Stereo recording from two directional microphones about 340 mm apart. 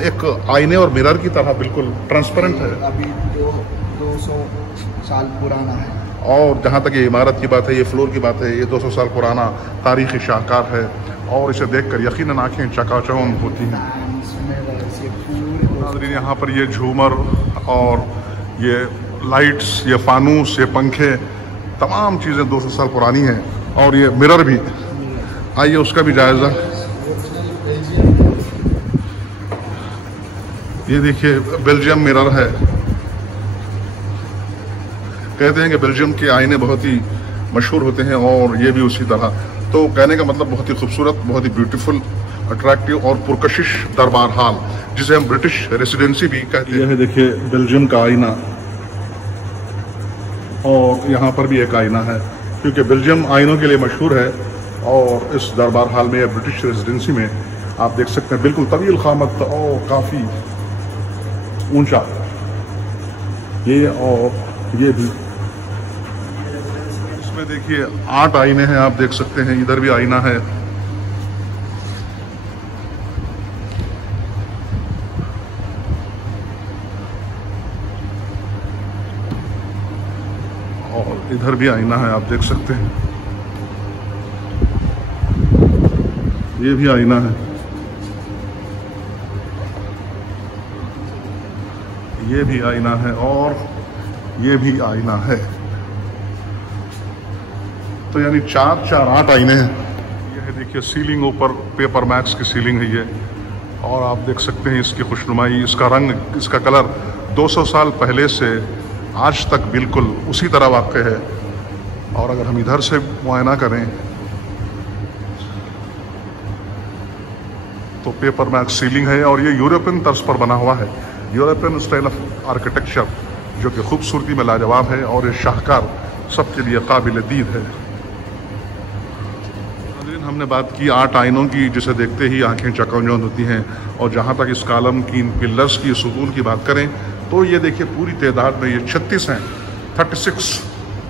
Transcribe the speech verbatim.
एक आईने और मिरर की तरह बिल्कुल ट्रांसपेरेंट है। अभी दो दो सौ साल पुराना है। और जहाँ तक ये इमारत की बात है, ये फ्लोर की बात है, ये दो सौ साल पुराना तारीखी शाहकार है और इसे देखकर यकीनन आँखें चकाचौंध होती हैं। नाज़रीन, यहाँ पर ये झूमर और ये लाइट्स, ये फानूस, ये पंखे, तमाम चीज़ें दो सौ साल पुरानी हैं। और ये मिरर भी, आइए उसका भी जायज़ा। ये देखिए बेल्जियम मिरर है। कहते हैं कि बेल्जियम के आईने बहुत ही मशहूर होते हैं और ये भी उसी तरह। तो कहने का मतलब बहुत ही खूबसूरत, बहुत ही ब्यूटीफुल, अट्रैक्टिव और पुरकशिश दरबार हाल, जिसे हम ब्रिटिश रेसिडेंसी भी कहते हैं। यह है देखिए बेल्जियम का आईना, और यहाँ पर भी एक आईना है, क्योंकि बेल्जियम आईनों के लिए मशहूर है। और इस दरबार हाल में या ब्रिटिश रेसिडेंसी में आप देख सकते हैं बिल्कुल तवील खामत और काफ़ी ऊंचा ये, और ये भी। इसमें देखिए आठ आईने हैं, आप देख सकते हैं। इधर भी आईना है। और इधर भी आईना है, आप देख सकते हैं। ये भी आईना है। ये भी आईना है और ये भी आईना है। तो यानी चार चार आठ आईने हैं। ये है देखिए सीलिंग, ऊपर पेपर मैक्स की सीलिंग है ये, और आप देख सकते हैं इसकी खुशनुमाई, इसका रंग, इसका कलर दो सौ साल पहले से आज तक बिल्कुल उसी तरह वाक़ है। और अगर हम इधर से मुआयना करें तो पेपर मैक्स सीलिंग है, और ये यूरोपियन तर्ज पर बना हुआ है, यूरोपियन स्टाइल ऑफ आर्किटेक्चर, जो कि खूबसूरती में लाजवाब है और ये शाहकार सबके लिए काबिल दीद है। हमने बात की आठ आइनों की, जिसे देखते ही आंखें चकौंजौंध होती हैं। और जहाँ तक इस कालम की, इन पिलर्स की, सुतून की बात करें तो ये देखिए पूरी तादाद में ये छत्तीस हैं, थर्टी सिक्स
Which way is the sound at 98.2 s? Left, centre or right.
Centre.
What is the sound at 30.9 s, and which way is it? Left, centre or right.
A man's voice, centre.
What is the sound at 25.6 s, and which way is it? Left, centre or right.
A man's voice, centre.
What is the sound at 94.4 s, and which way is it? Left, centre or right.
A man's voice, centre.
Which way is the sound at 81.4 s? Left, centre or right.
Centre.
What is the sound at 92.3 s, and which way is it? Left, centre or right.
Speech, centre.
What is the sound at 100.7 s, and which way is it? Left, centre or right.
Speech, centre.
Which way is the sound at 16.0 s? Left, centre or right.
Centre.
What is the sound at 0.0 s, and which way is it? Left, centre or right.
A man's voice, centre.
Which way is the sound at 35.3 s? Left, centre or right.
Centre.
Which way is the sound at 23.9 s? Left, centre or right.
Centre.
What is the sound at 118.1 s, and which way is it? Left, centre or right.
A man's voice, centre.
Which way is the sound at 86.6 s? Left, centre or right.
Centre.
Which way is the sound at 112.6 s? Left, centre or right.
Centre.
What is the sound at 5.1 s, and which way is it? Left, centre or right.
Speech, left.